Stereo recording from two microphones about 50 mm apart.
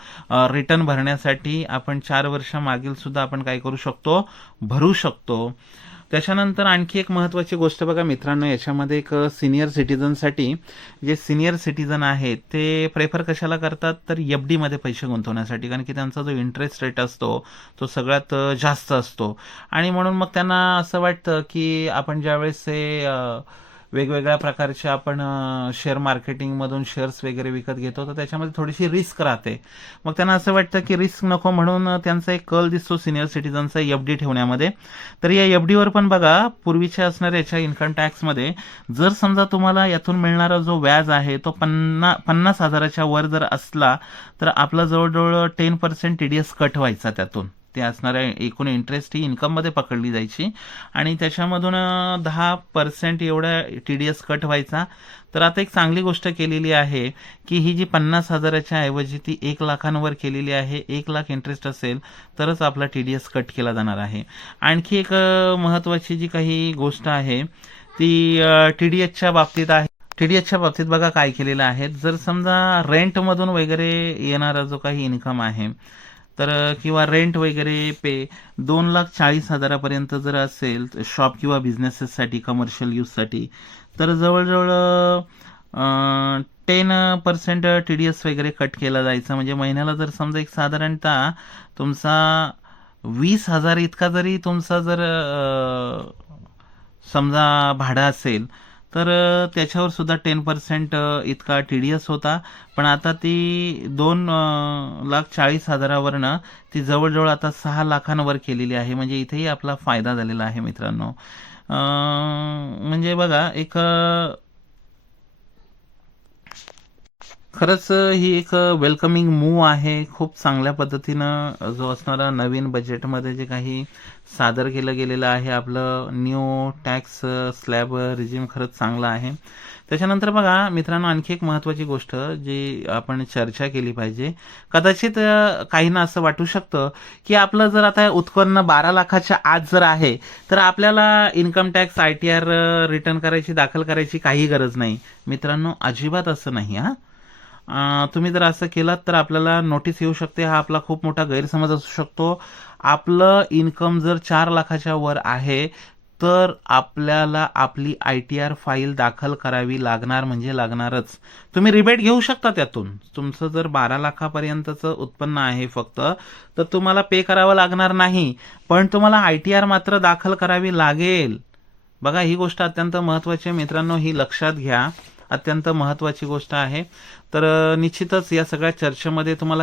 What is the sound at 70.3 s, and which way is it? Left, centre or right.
Speech, left.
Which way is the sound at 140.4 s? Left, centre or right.
Left.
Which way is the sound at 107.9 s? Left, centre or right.
Left.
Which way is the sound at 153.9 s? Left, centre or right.
Left.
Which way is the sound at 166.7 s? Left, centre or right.
Left.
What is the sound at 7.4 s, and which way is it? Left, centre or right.
Speech, centre.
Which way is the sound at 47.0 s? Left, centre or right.
Left.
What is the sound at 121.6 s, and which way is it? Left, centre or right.
Speech, left.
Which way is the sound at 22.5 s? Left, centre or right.
Right.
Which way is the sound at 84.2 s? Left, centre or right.
Left.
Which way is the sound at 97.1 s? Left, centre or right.
Centre.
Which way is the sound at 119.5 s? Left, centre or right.
Left.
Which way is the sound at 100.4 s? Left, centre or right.
Left.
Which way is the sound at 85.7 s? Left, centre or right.
Left.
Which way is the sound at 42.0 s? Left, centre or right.
Left.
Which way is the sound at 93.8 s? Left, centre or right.
Centre.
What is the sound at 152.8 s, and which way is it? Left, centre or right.
Speech, left.